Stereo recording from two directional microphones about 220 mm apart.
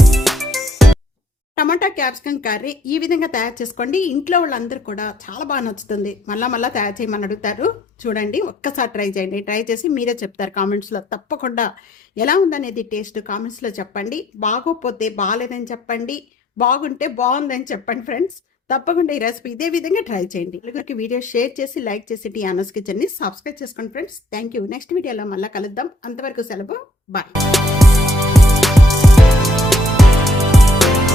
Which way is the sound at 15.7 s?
35° left (ahead or behind).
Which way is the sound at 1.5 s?
40° left (ahead or behind).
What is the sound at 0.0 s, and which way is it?
Music, centre (ahead or behind).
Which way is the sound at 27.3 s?
Centre (ahead or behind).